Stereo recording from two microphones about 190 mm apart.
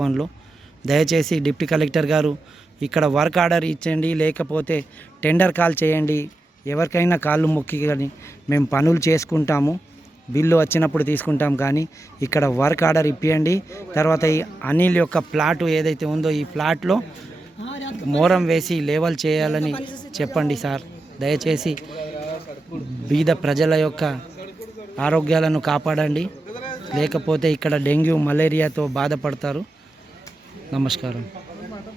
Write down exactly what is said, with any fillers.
ఫోన్లో దయచేసి deputy collector గారు ఇక్కడ వర్క్ ఆర్డర్ ఇచ్చండి, లేకపోతే టెండర్ కాల్ చేయండి, ఎవరికైనా కాళ్ళు మొక్కి కానీ మేము పనులు చేసుకుంటాము, బిల్లు వచ్చినప్పుడు తీసుకుంటాం, కానీ ఇక్కడ వర్క్ ఆర్డర్ ఇప్పియండి. తర్వాత ఈ అనిల్ యొక్క ప్లాటు ఏదైతే ఉందో ఈ ప్లాట్లో మోరం వేసి లేవల్ చేయాలని చెప్పండి సార్. దయచేసి బీద ప్రజల యొక్క ఆరోగ్యాలను కాపాడండి, లేకపోతే ఇక్కడ డెంగ్యూ మలేరియాతో బాధపడతారు. నమస్కారం.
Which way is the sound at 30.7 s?
Centre (ahead or behind).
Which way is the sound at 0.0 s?
Centre (ahead or behind).